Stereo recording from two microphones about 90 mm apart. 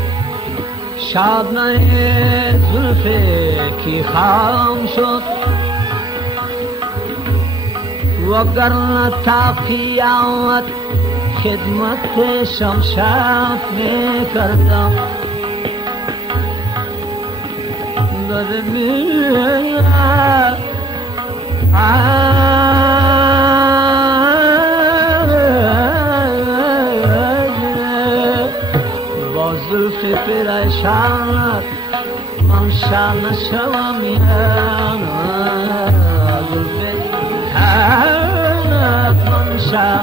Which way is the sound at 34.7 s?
55° right (ahead or behind).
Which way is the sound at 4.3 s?
45° right (ahead or behind).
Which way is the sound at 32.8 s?
50° right (ahead or behind).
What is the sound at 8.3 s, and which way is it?
Music, 45° right (ahead or behind).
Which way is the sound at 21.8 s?
45° right (ahead or behind).